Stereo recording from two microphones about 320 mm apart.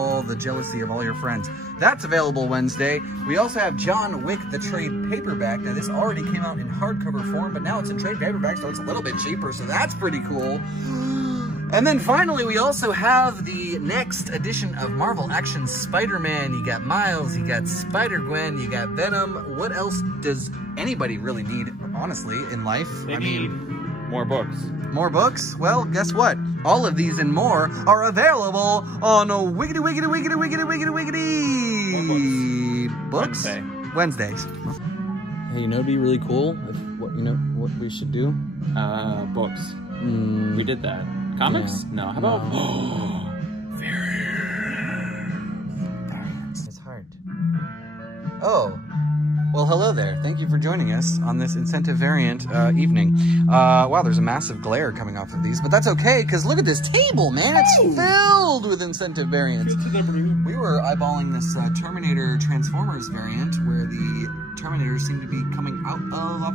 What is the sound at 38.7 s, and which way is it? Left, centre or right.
Speech, centre.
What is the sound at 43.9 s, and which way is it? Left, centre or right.
Music, centre.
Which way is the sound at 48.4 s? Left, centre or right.
Centre.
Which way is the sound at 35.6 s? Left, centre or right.
Centre.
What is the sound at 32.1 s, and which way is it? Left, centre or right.
Music, centre.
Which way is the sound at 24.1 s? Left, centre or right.
Centre.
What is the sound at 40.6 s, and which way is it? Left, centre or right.
Speech, centre.